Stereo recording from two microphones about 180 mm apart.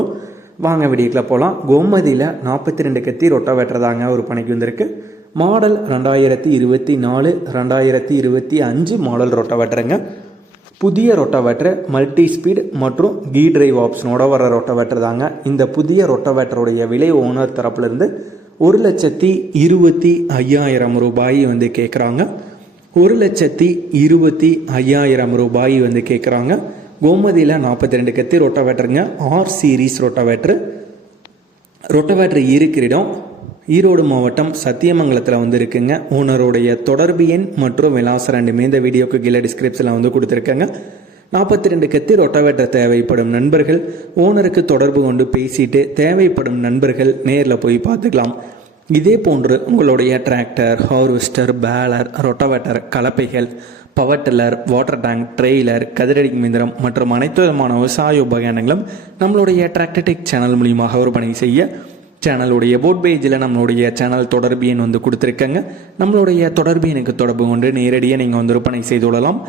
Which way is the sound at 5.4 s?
30° right (ahead or behind).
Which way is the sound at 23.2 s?
55° right (ahead or behind).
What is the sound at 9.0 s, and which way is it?
A man's voice, 10° right (ahead or behind).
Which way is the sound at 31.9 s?
55° right (ahead or behind).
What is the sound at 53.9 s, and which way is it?
A man's voice, 55° right (ahead or behind).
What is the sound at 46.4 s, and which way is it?
A man's voice, 55° right (ahead or behind).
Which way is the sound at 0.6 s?
15° right (ahead or behind).